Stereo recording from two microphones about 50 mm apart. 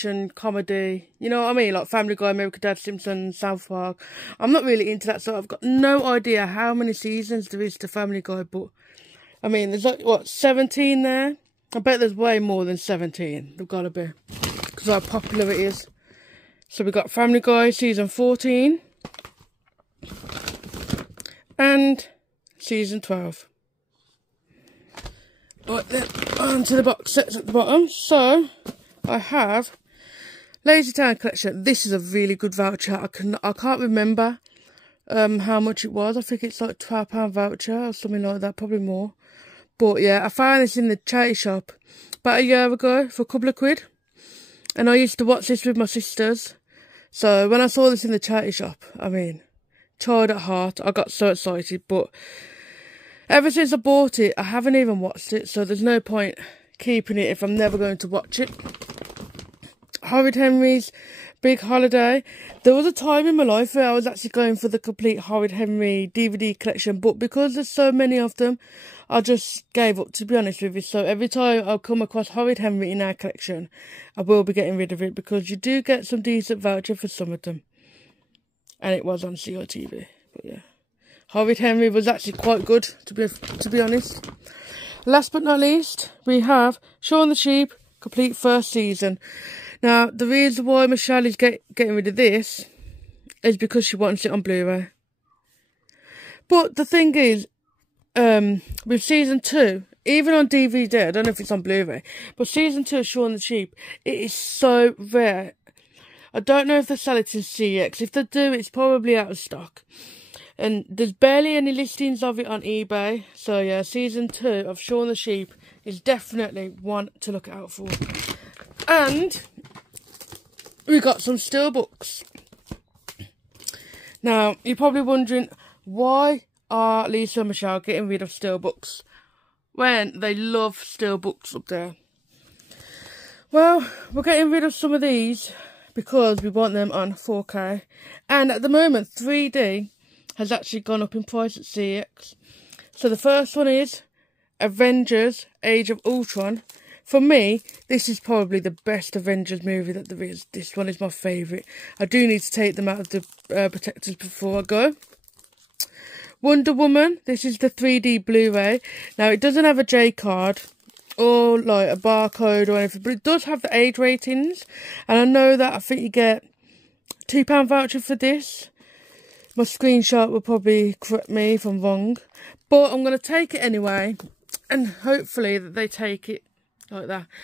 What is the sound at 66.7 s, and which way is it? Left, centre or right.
Speech, right.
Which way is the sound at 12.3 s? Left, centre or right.
Right.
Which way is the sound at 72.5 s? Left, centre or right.
Right.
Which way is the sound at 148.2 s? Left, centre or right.
Right.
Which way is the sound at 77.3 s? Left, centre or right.
Right.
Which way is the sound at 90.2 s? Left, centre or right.
Right.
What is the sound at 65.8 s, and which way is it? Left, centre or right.
Speech, right.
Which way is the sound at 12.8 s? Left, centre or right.
Centre.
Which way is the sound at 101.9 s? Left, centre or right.
Right.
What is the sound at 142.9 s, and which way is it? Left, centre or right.
Speech, right.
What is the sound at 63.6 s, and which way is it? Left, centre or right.
Speech, right.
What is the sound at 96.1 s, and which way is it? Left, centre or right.
Speech, right.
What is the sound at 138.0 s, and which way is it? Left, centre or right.
Speech, right.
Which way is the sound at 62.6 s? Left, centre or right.
Right.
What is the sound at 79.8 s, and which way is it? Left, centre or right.
Speech, right.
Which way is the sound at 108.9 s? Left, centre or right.
Right.